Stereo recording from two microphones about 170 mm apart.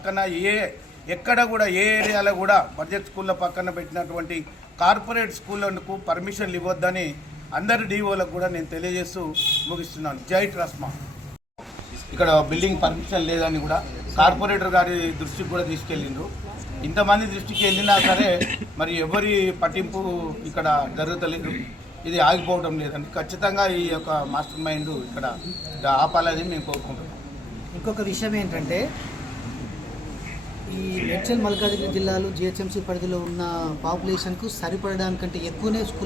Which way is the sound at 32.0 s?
10° left (ahead or behind).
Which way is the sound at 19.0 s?
5° left (ahead or behind).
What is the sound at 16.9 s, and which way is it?
A man's voice, centre (ahead or behind).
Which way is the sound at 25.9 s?
5° right (ahead or behind).